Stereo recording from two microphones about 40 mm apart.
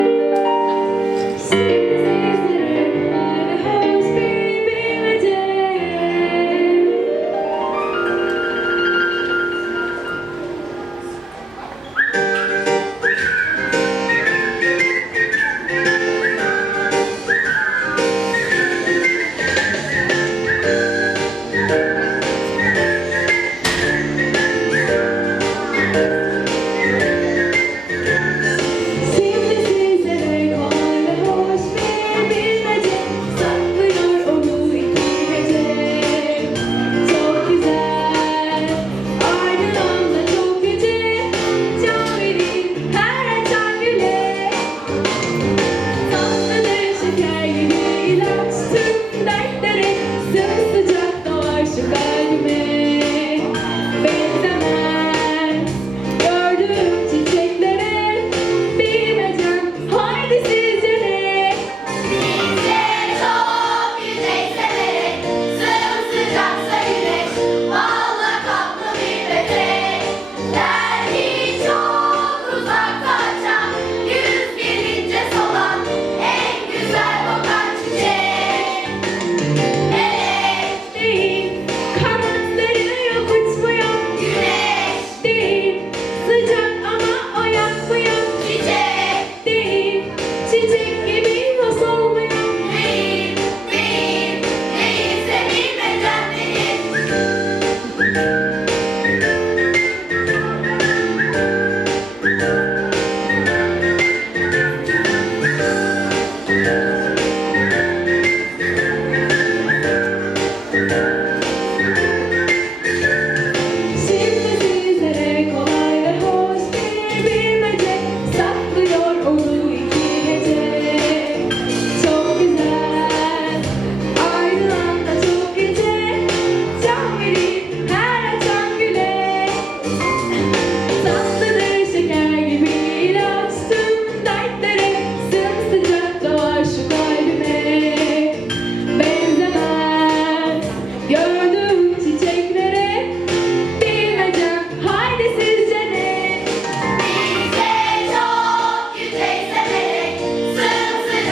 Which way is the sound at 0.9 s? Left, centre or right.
Centre.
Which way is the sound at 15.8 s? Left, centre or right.
Centre.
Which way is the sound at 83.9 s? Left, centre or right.
Centre.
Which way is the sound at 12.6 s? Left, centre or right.
Centre.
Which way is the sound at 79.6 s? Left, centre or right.
Centre.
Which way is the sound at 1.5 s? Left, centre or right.
Centre.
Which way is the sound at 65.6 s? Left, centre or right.
Centre.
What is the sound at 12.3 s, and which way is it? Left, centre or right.
Music, centre.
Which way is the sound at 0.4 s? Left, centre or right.
Left.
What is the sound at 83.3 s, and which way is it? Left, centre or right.
Music, centre.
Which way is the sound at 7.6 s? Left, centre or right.
Centre.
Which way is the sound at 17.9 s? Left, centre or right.
Centre.